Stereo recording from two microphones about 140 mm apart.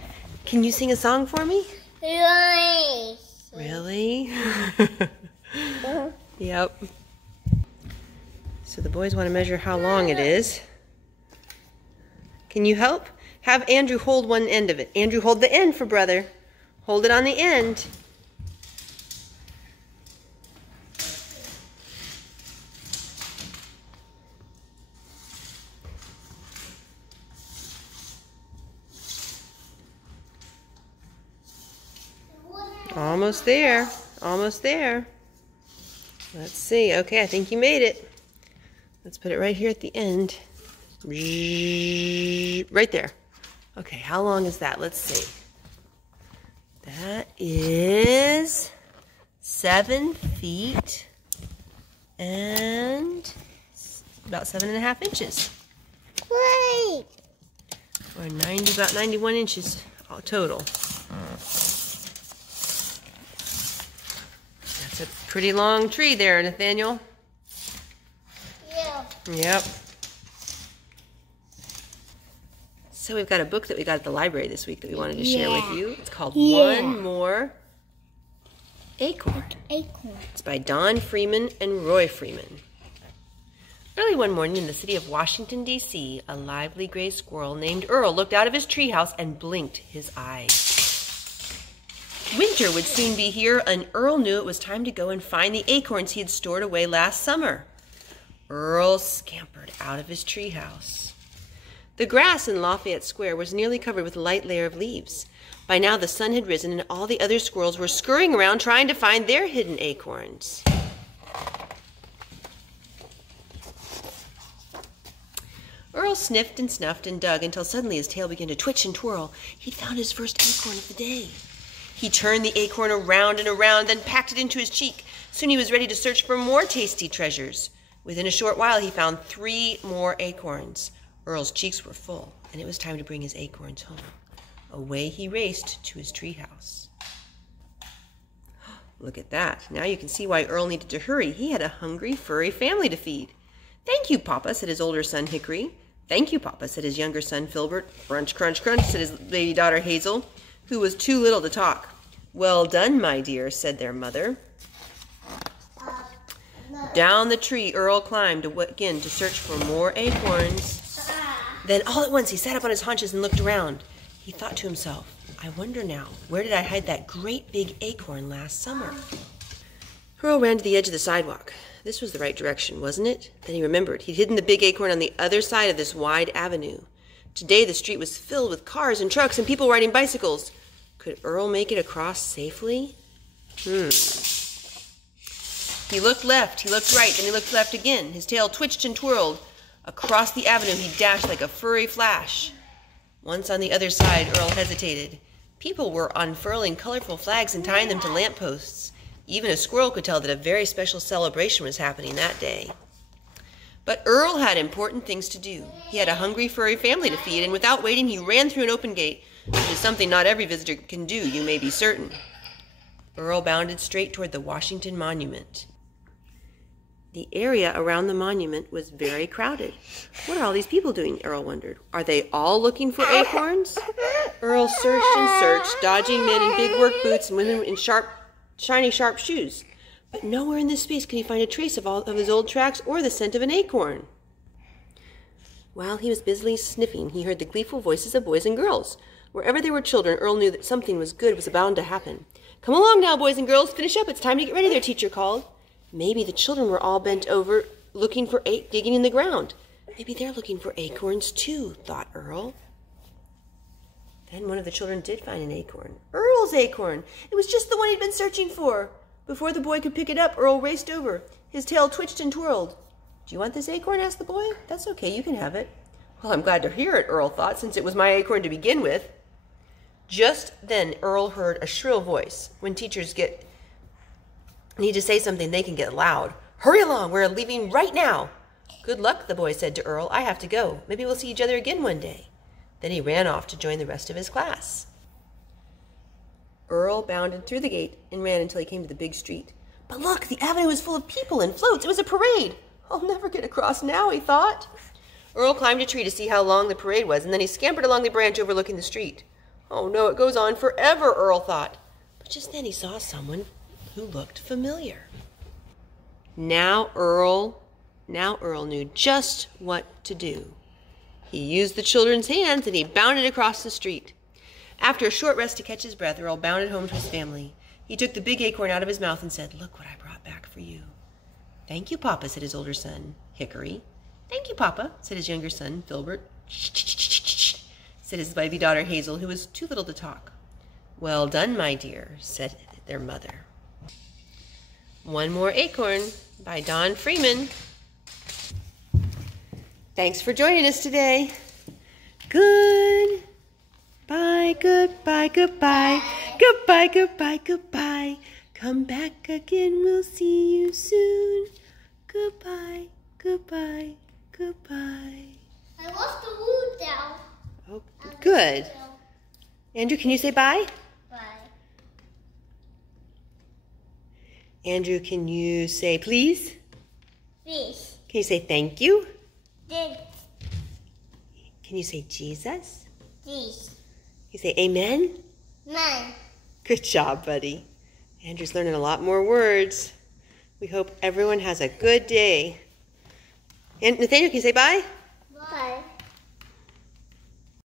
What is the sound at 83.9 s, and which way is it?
A woman's voice, 10° right (ahead or behind).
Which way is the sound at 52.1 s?
5° right (ahead or behind).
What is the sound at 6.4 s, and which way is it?
Speech, 10° right (ahead or behind).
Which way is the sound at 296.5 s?
5° right (ahead or behind).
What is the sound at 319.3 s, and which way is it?
Speech, 10° right (ahead or behind).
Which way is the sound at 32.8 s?
Centre (ahead or behind).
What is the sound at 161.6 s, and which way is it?
Speech, 5° left (ahead or behind).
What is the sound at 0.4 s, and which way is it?
A woman's voice, 15° right (ahead or behind).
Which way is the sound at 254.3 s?
20° left (ahead or behind).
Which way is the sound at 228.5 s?
10° left (ahead or behind).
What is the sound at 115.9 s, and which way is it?
A woman's voice, 10° left (ahead or behind).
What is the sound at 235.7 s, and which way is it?
Speech, 10° left (ahead or behind).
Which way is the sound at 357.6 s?
10° right (ahead or behind).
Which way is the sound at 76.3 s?
50° right (ahead or behind).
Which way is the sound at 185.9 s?
10° left (ahead or behind).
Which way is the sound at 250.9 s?
10° left (ahead or behind).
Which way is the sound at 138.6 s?
10° left (ahead or behind).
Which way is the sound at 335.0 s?
Centre (ahead or behind).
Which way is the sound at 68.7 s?
5° right (ahead or behind).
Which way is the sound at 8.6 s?
5° right (ahead or behind).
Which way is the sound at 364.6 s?
5° right (ahead or behind).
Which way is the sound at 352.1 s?
10° right (ahead or behind).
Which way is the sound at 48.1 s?
10° right (ahead or behind).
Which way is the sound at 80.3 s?
25° right (ahead or behind).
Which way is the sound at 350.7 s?
10° right (ahead or behind).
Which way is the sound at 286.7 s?
20° left (ahead or behind).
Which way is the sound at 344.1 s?
15° right (ahead or behind).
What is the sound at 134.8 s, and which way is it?
Speech, 5° right (ahead or behind).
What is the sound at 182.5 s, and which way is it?
A woman's voice, 5° left (ahead or behind).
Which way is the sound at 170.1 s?
Centre (ahead or behind).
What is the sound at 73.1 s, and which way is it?
Speech, 20° right (ahead or behind).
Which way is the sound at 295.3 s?
5° right (ahead or behind).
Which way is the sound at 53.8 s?
5° left (ahead or behind).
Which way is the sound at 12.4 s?
5° right (ahead or behind).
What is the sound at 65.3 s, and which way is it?
Speech, 5° right (ahead or behind).